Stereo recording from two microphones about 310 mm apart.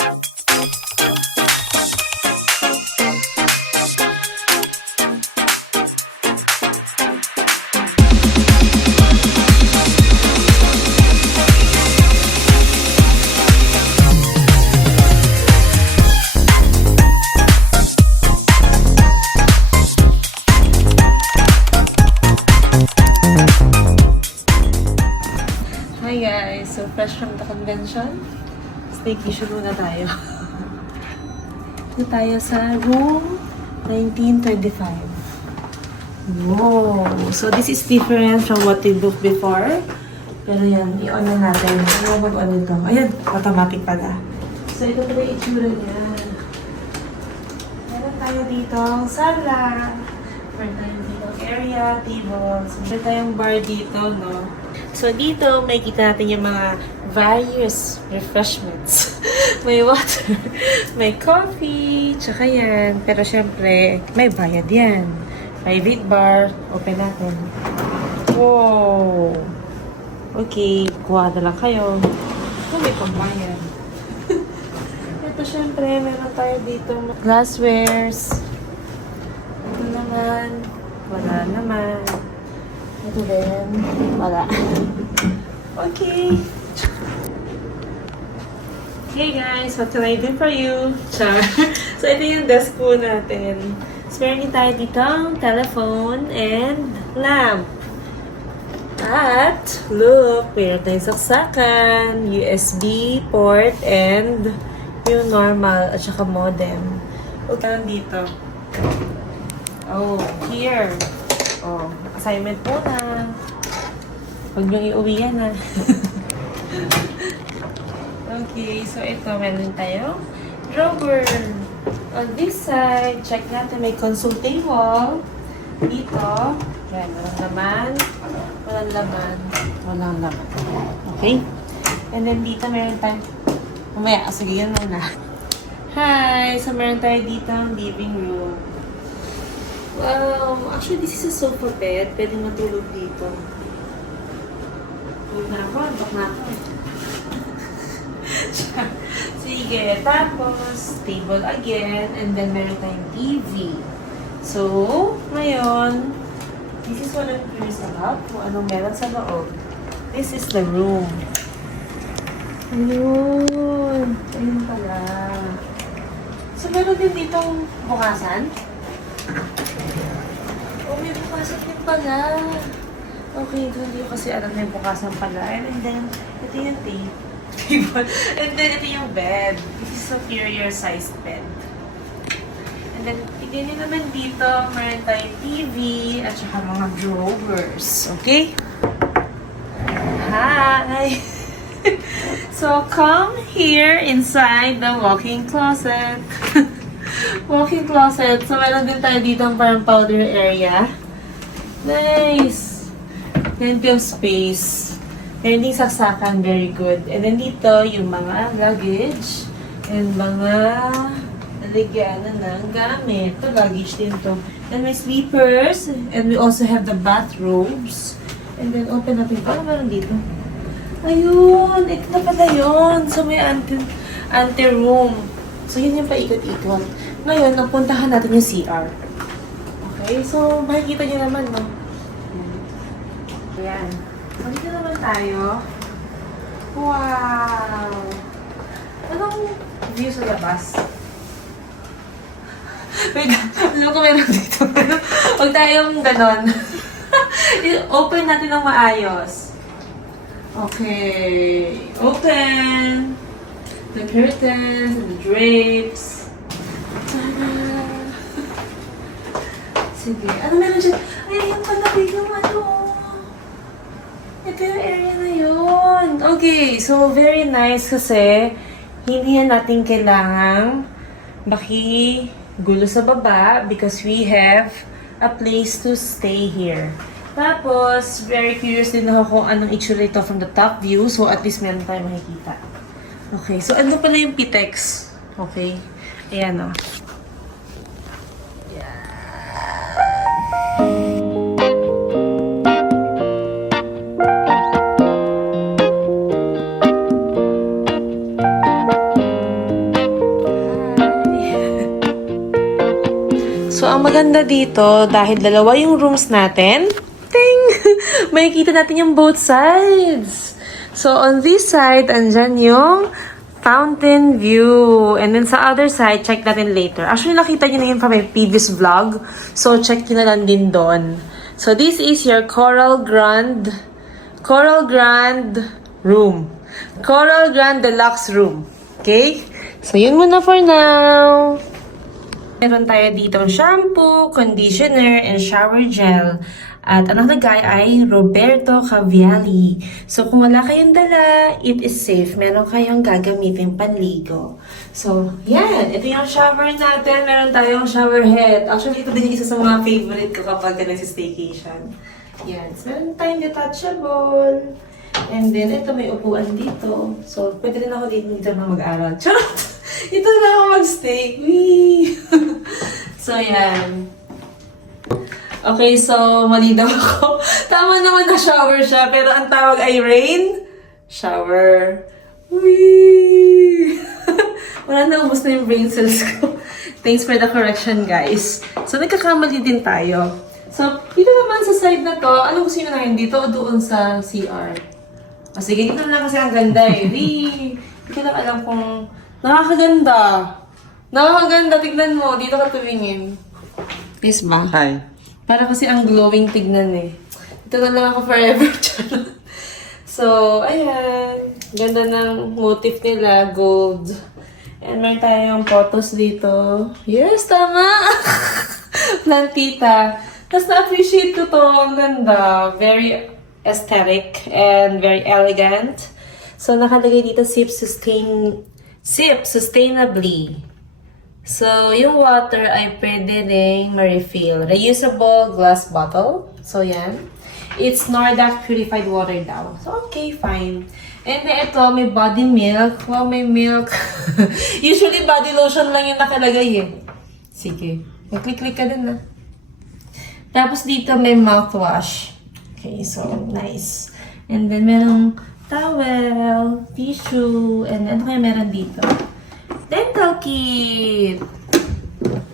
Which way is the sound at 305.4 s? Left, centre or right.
Centre.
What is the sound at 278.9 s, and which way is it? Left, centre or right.
A woman's voice, left.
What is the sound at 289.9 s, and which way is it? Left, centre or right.
Music, centre.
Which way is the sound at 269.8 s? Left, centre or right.
Left.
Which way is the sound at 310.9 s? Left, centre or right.
Centre.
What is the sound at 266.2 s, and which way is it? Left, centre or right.
A woman's voice, left.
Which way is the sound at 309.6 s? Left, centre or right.
Centre.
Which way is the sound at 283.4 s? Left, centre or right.
Left.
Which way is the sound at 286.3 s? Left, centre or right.
Centre.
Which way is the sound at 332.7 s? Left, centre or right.
Right.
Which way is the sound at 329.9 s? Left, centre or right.
Centre.